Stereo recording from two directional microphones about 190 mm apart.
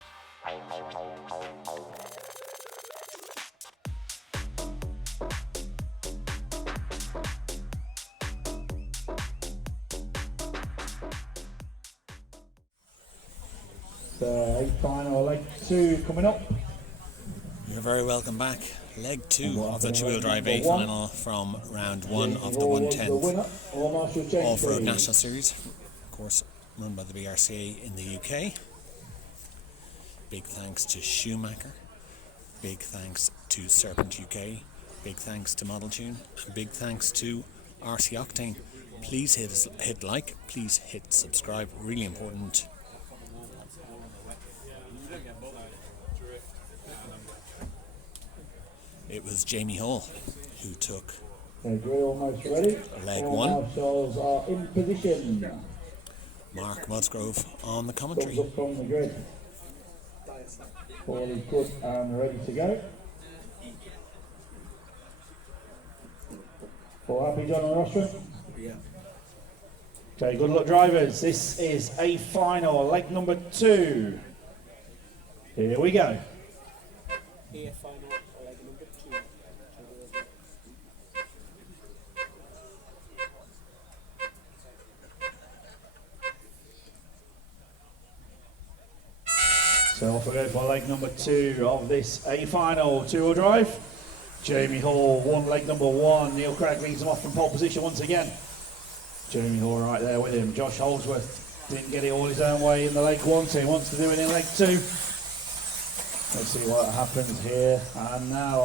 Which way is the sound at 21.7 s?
35° left (ahead or behind).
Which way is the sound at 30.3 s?
35° left (ahead or behind).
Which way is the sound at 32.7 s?
45° left (ahead or behind).